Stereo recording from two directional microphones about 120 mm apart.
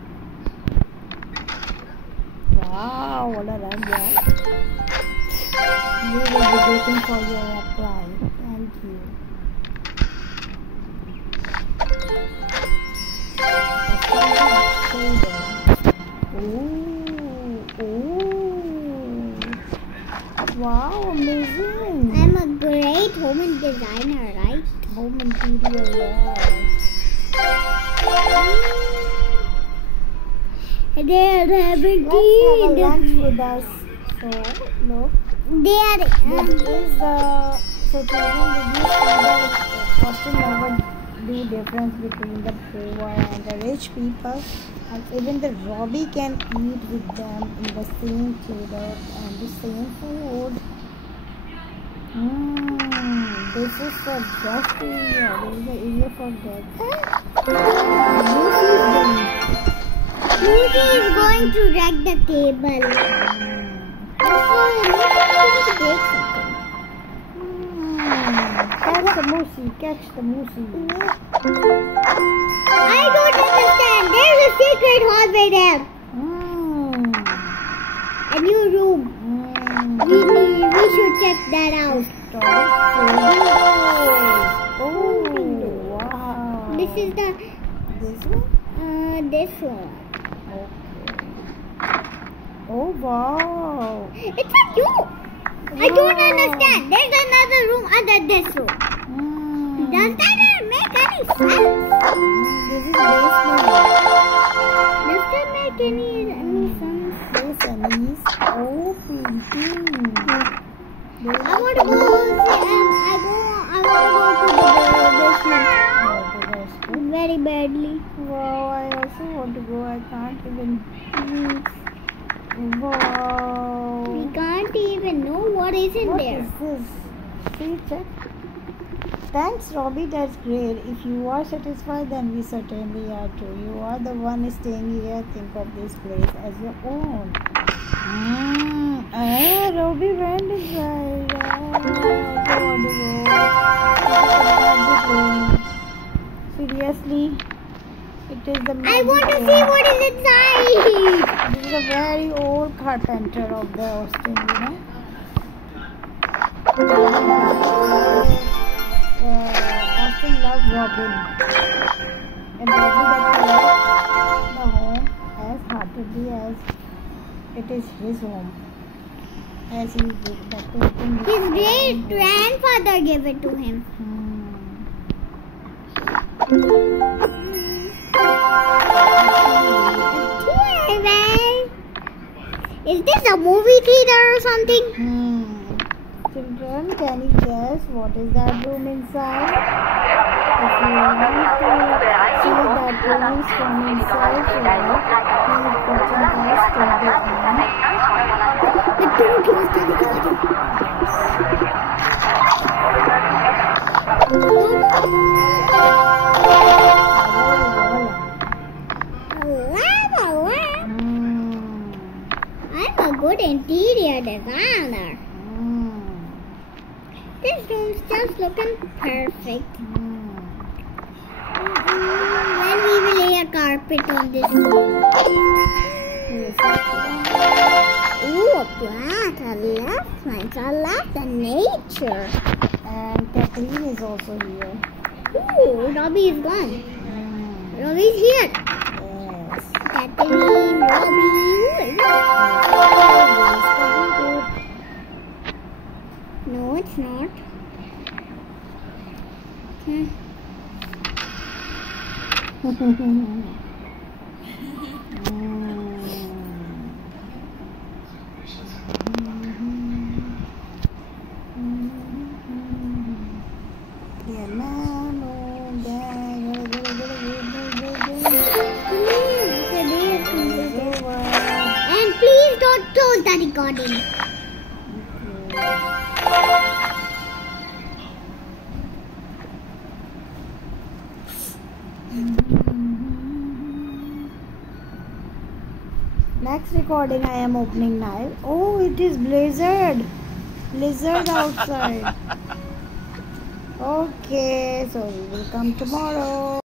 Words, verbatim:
Wow, what a run, yeah. You will be waiting for your reply. Thank you. Ooh, ooh. Wow, amazing. I'm a great home designer, right? Home interior, yes. They are having tea. Let's have a lunch with us. So, look. They are. Um, this is the. So, children, did you see the costume never do difference between the poor and the rich people? And even the Robbie can eat with them in the same table and the same food. Mmm, this is for guest area. This is the area for guests. Lucy is going to wreck the table. Mm. Also, Lucy is going to break something. Mm. Catch the Moosey, catch the Moosey. I don't understand. There's a secret hallway there. Mm. A new room. Mm. We need, we should check that out. Oh, wow. This is the this one? Uh, this one. Okay. Oh wow. It's a new. Wow. I don't understand. There's another room under this room. Mm. Does that make any sense? This is basement. Does that make any, any sense? Yes, Anis. Oh, painting. I want to go see, um, I go, I want to go to the basement. Very badly. Wow, I also want to go. I can't even. Wow. We can't even know what is in what there. What is this? See, check. Thanks, Robbie. That's great. If you are satisfied, then we certainly are too. You are the one staying here. Think of this place as your own. Mm. Ah, Robbie went inside. Ah, I want to go. Seriously, it is the. I want to see what is inside. This is a very old carpenter of the Austin, you know. Uh, Austin loves Robin, and Robin does the home as heartedly as it is his home. As he decorating his, his great grandfather gave it to him. Hmm. Is this a movie theater or something? Hmm. Children, can you guess what is that room inside? If you want to see that room from inside, so keep watching us till the end. But don't give us the recording. I'm a good interior designer. This room's just looking perfect. Mm. When we will lay a carpet on this room. Yes. Ooh, a plant. I love plants. I love the nature. And Kathleen is also here. Ooh, Robbie is gone. Mm. Robbie's here. Yes. Kathleen, Robbie. No, it's not. Hmm. And please don't close the recording. Next recording I am opening now. Oh, it is blizzard. Blizzard outside. Okay, so we will come tomorrow.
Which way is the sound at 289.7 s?
5° right (ahead or behind).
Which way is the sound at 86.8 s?
90° left.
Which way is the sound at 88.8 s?
90° left.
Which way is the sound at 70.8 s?
20° left (ahead or behind).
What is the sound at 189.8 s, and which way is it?
Speech, 30° left (ahead or behind).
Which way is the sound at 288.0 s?
10° left (ahead or behind).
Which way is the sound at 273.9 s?
15° left (ahead or behind).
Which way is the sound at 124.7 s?
90° left.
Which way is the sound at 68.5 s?
20° left (ahead or behind).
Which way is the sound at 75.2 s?
90° left.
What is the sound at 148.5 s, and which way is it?
Child singing, 15° left (ahead or behind).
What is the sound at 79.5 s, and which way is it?
Music, 20° left (ahead or behind).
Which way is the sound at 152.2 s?
15° left (ahead or behind).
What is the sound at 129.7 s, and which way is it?
Speech, centre (ahead or behind).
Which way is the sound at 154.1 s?
20° left (ahead or behind).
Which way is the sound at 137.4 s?
15° left (ahead or behind).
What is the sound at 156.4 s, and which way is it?
Music, 20° left (ahead or behind).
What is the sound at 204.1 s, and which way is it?
Music, 20° left (ahead or behind).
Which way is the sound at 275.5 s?
15° left (ahead or behind).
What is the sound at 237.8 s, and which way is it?
A child's voice, 90° left.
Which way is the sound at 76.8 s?
20° left (ahead or behind).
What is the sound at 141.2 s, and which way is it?
Music, 15° left (ahead or behind).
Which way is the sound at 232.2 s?
15° left (ahead or behind).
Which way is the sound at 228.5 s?
20° left (ahead or behind).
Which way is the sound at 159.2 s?
25° left (ahead or behind).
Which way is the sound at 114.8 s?
20° left (ahead or behind).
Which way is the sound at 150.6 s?
25° left (ahead or behind).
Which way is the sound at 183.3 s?
15° left (ahead or behind).